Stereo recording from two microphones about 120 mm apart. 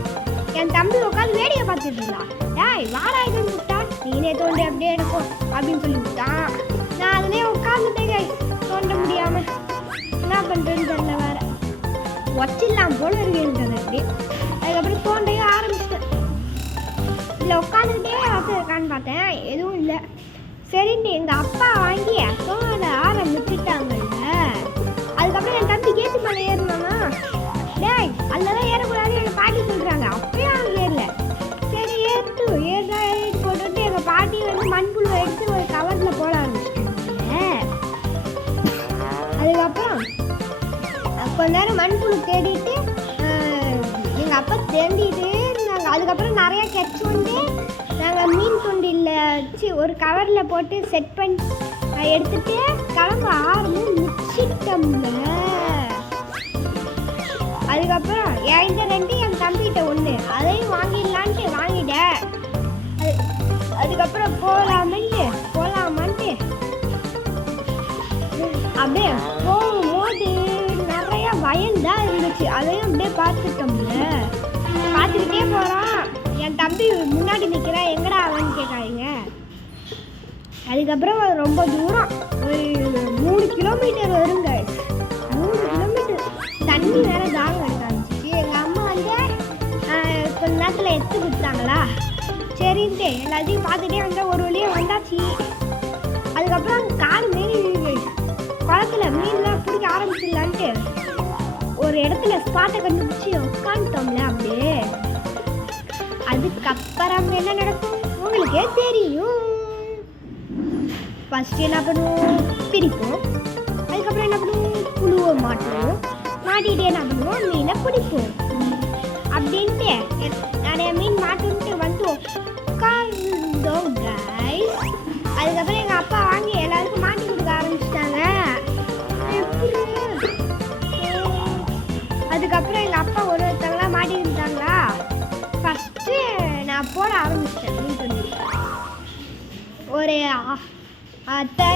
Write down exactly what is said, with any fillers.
என் தம்பி உட்காந்து வேடிக்கை பார்த்துட்டு இருந்தான். டாய் வாடா இதுன்னு விட்டா நீனே தோண்டி அப்படியே எடுக்கும் அப்படின்னு சொல்லி விட்டான். நான் அதுலேயே உட்காந்துட்டேன் தோண்ட முடியாமல். என்ன பண்ணுறேன்னு தெரியல, வேற வச்சிடலாம் போல இருக்குன்றது அப்படியே. அதுக்கப்புறம் தோண்டையே ஆரம்பிச்சிட்டேன். இல்லை உட்காந்துக்கிட்டே வச்சு இருக்கான்னு பார்த்தேன், எதுவும் இல்லை. சரின்ட்டு எங்கள் அப்பா வாங்கி தோண்ட ஆரம்பிச்சுட்டாங்கல்ல. அதுக்கப்புறம் என் தம்பி கேட்டு மேலே ஏறினானா, டேய் அதில் ஏறக்கூடாது எங்கள் பாட்டி சொல்கிறாங்க. அப்பயும் அவங்க ஏறல. சரி ஏறிட்டு ஏறா ஏறிட்டு போட்டுட்டு எங்கள் பாட்டி வந்து மண்புழு எடுத்து ஒரு கவரில் போட ஆரம்பிச்சிட்டாங்க. அதுக்கப்புறம் கொஞ்ச நேரம் மண்புழு தேடிட்டு எங்கள் அப்பா தேண்டிகிட்டே இருந்தாங்க. அதுக்கப்புறம் நிறையா கெட்ச் வந்து நாங்கள் மீன் தொண்டியில் வச்சு ஒரு கவரில் போட்டு செட் பண்ணி எடுத்துகிட்டு கிளம்ப ஆரம்பிச்சிட்டோம்ல. அதுக்கப்புறம் என்கிட்ட ரெண்டு என் தம்பிகிட்ட ஒன்று, அதையும் வாங்கிடலான்ட்டு வாங்கிட்டேன். அது அதுக்கப்புறம் போகலாமன்ட்டு போகலாமான்ட்டு அப்படியே போகும்போது நிறையா வயல் தான் இருந்துச்சு. அதையும் அப்படியே பார்த்துட்டோம்ல. பார்த்துக்கிட்டே போகிறான். என் தம்பி முன்னாடி நிற்கிறா, எங்கடா அவன்னு கேட்காதீங்க. அதுக்கப்புறம் ரொம்ப தூரம் ஒரு மூணு கிலோமீட்டர் வருங்க. மூணு கிலோமீட்டர் தண்ணி வேறு தாங்க இருந்துச்சு. எங்கள் அம்மா வந்து கொஞ்ச நேரத்தில் எடுத்து கொடுத்தாங்களா, சரின்ட்டு எல்லாத்தையும் பார்த்துட்டே வந்து ஒரு வழியாக வந்தாச்சு. அதுக்கப்புறம் காடு மாரி குளத்துல மீன்லாம் பிடிக்க ஆரம்பிச்சிடலான்ட்டு ஒரு இடத்துல ஸ்பாட்டை கண்டுபிடிச்சி உட்காந்துட்டோம்ல அப்படியே. அதுக்கப்புறம் என்ன நடக்கும் உங்களுக்கே தெரியும். ஃபஸ்ட்டு என்ன பண்ணுவோம், பிரிப்போம். அதுக்கப்புறம் என்ன பண்ணுவோம், புழுவை மாட்டுவோம். மாட்டிகிட்டே என்ன பண்ணுவோம், மீனை பிடிப்போம். அப்படின்ட்டு நிறைய மீன் மாட்டுன்ட்டு வந்து உட்கார்ந்தோம் கைஸ். அதுக்கப்புறம் எங்கள் அப்பா வாங்கி எல்லாருக்கும் மாட்டி கொடுக்க ஆரம்பிச்சிட்டாங்க. அதுக்கப்புறம் எங்கள் அப்பா ஒரு ஒருத்தவங்களாம் மாட்டி இருந்தாங்களா. ஃபஸ்ட்டு நான் போட ஆரம்பிச்சிட்டேன் மீன் தொண்டி. ஒரு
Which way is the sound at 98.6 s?
15° left (ahead or behind).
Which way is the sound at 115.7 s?
10° right (ahead or behind).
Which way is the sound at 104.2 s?
15° left (ahead or behind).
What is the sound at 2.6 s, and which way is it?
A child's voice, 15° left (ahead or behind).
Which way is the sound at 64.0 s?
15° left (ahead or behind).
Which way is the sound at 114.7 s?
Centre (ahead or behind).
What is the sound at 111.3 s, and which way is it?
Speech, 10° left (ahead or behind).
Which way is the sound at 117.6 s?
15° left (ahead or behind).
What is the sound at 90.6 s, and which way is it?
A child's voice, 10° left (ahead or behind).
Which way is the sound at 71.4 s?
15° left (ahead or behind).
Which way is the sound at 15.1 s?
15° left (ahead or behind).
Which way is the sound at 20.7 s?
15° left (ahead or behind).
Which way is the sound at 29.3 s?
30° left (ahead or behind).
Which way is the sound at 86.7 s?
20° left (ahead or behind).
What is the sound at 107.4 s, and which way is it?
A child's voice, centre (ahead or behind).